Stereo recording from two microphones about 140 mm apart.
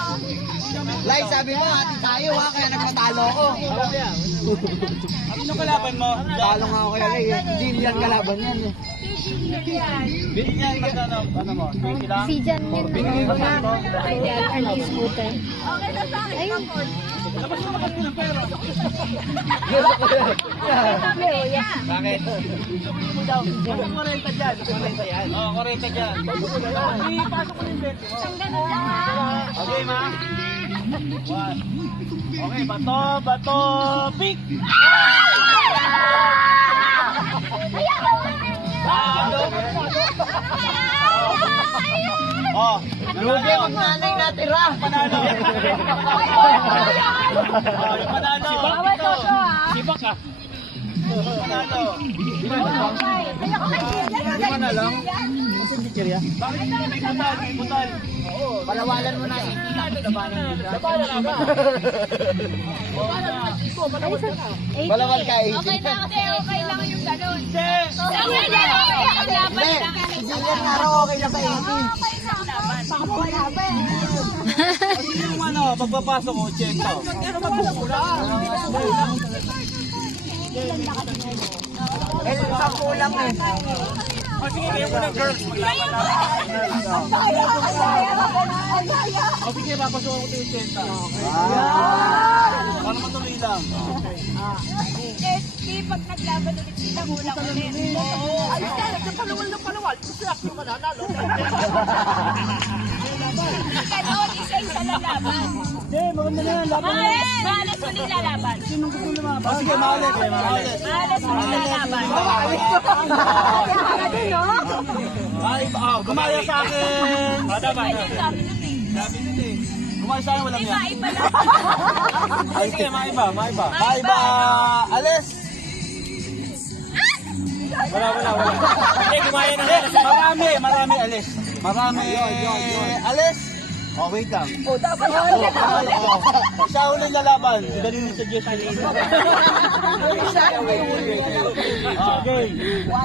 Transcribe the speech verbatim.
Like, sabi mo, hati tayo ha, kaya nagtatalo ko. Sino kalaban mo? Talo nga ako kaya eh. Jillian kalaban yan eh. Binigyan ka na ano mo? twenty lang? Si Jan din. Binigyan ko na. Ang scooter. Okay na sa akin. Ayun. Labas na makat mo ng pera. Bakit? Kurenta dyan. Kurenta yan. Oo, kurenta dyan. Ipasok ko na yung bento mo. Okay, ma? Okay, bato, bato, pick! Oh, lugi ang nanay natira. Panalo. Oh, yung panalo. Sibak ito. Sibak ka. Panalo. Lima na lang. Bakit may butal? May butal. Palawalan mo na eh. Labanan na ba? Palawal ka eh. Okay na kasi okay lang yung gano'n. Okay na. Hindi. Sige na rin okay lang sa eighty. Pakapalaban. Kasi yung ano, pagpapasok ko, check to. Pero magpupula. Eh, sa kulang eh. O sige, kayo muna girls. Maglaban natin. O sige, papasok ko yung tenta. Para matuloy lang. Eh, di pag naglaban ulit sila, kulang ulit. Ay, kaya, nagpalawal ng palawal. Gusto ako yung mananalo. Ganon, isa-isa lang laban. Hindi, maganda na lang laban. Mahalas mo nila laban. Sinong gusto lumaban? O sige, mahalas. Mahalas mo nila laban. Mahalas. Ay, gumaya sa akin. Sabi nun eh. Sabi nun eh. Gumaya sa akin, walang yan. Maiba lang. Ay, sige, maiba, maiba. Maiba, alis. Wala, wala, wala. Hindi, gumaya na alis. Marami, marami alis. Marami alis. Oh, wait lang. Oh, dapat ulit. Siya ulit lalaban. Dali ni sa Jesse. Okay.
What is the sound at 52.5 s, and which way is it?
Speech, 20° left (ahead or behind).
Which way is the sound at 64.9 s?
50° left (ahead or behind).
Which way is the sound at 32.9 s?
20° left (ahead or behind).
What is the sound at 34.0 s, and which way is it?
Speech, 35° left (ahead or behind).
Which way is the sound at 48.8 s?
25° left (ahead or behind).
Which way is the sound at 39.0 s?
10° left (ahead or behind).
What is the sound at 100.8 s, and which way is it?
Speech, centre (ahead or behind).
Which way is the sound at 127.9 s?
5° left (ahead or behind).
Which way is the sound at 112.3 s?
20° right (ahead or behind).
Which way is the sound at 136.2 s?
35° right (ahead or behind).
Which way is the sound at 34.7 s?
10° left (ahead or behind).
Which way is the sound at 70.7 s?
Centre (ahead or behind).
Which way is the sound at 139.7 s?
40° left (ahead or behind).